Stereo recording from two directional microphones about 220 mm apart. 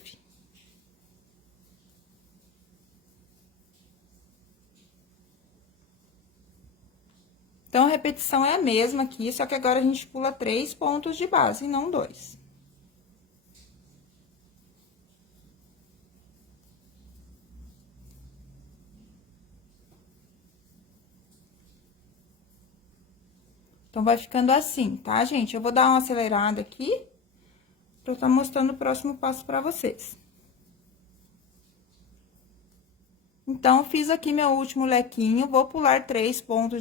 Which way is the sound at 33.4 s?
25° left (ahead or behind).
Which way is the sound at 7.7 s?
30° left (ahead or behind).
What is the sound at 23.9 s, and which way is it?
Speech, 25° left (ahead or behind).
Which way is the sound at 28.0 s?
30° left (ahead or behind).